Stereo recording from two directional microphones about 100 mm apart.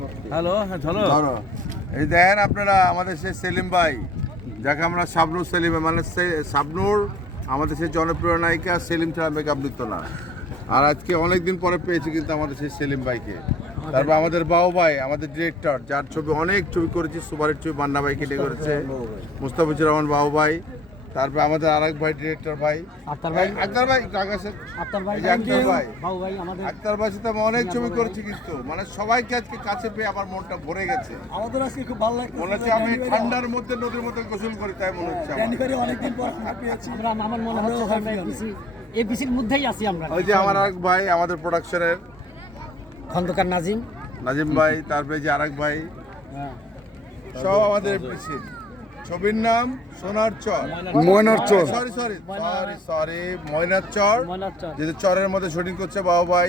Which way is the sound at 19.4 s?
20° left (ahead or behind).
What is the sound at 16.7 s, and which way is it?
Speech, 15° left (ahead or behind).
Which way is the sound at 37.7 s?
40° left (ahead or behind).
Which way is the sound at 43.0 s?
35° left (ahead or behind).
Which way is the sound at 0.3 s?
30° left (ahead or behind).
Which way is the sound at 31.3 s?
40° left (ahead or behind).